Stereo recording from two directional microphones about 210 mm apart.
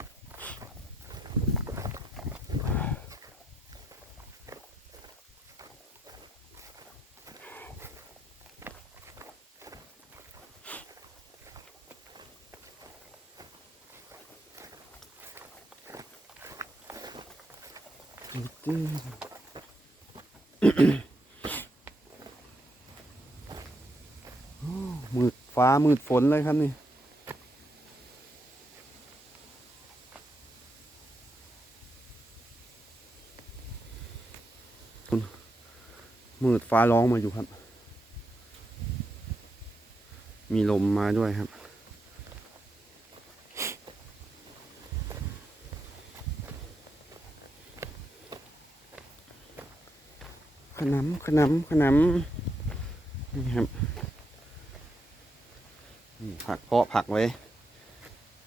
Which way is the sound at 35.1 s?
5° left (ahead or behind).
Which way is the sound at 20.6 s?
5° left (ahead or behind).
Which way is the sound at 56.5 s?
Centre (ahead or behind).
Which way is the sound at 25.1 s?
15° left (ahead or behind).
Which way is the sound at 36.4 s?
5° left (ahead or behind).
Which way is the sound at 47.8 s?
15° right (ahead or behind).